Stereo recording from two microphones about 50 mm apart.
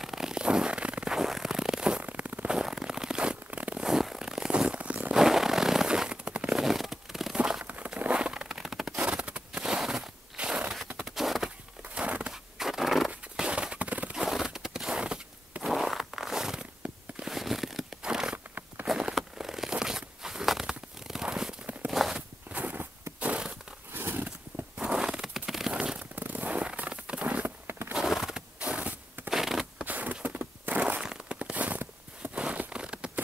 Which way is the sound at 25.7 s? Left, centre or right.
Centre.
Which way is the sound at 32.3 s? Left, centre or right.
Right.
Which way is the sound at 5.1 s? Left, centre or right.
Centre.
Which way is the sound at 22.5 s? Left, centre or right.
Right.